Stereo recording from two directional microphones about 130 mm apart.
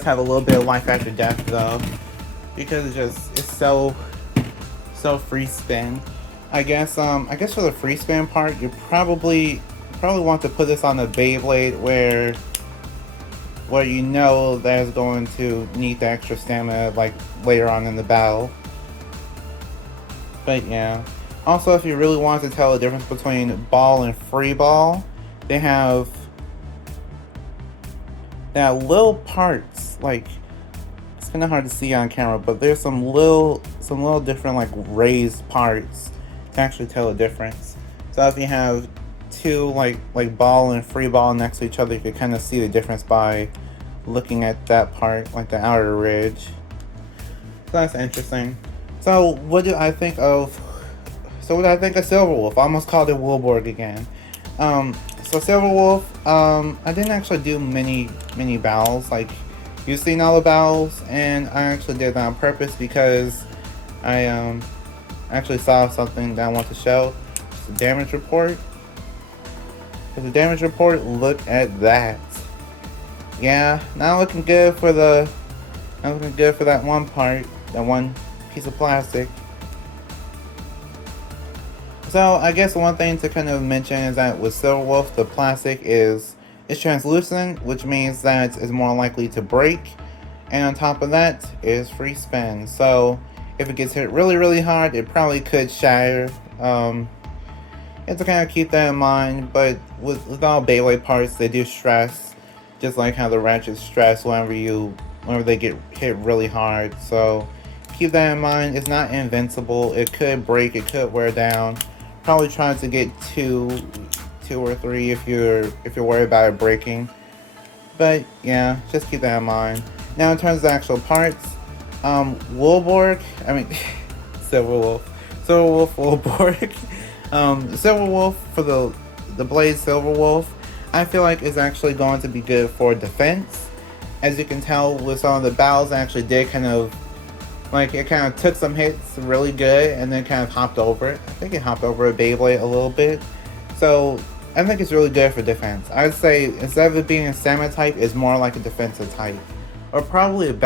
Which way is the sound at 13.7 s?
40° left (ahead or behind).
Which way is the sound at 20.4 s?
45° left (ahead or behind).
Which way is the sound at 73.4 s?
40° left (ahead or behind).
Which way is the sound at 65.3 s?
40° left (ahead or behind).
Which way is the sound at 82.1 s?
35° left (ahead or behind).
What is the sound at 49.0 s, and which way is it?
Speech, 40° left (ahead or behind).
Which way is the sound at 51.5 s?
35° left (ahead or behind).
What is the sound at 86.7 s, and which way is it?
Speech, 35° left (ahead or behind).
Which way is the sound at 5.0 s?
40° left (ahead or behind).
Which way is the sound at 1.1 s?
40° left (ahead or behind).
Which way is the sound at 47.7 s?
60° left (ahead or behind).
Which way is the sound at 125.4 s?
35° left (ahead or behind).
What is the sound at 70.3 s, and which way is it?
Speech, 40° left (ahead or behind).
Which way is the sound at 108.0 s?
40° left (ahead or behind).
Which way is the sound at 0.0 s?
20° left (ahead or behind).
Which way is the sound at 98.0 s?
35° left (ahead or behind).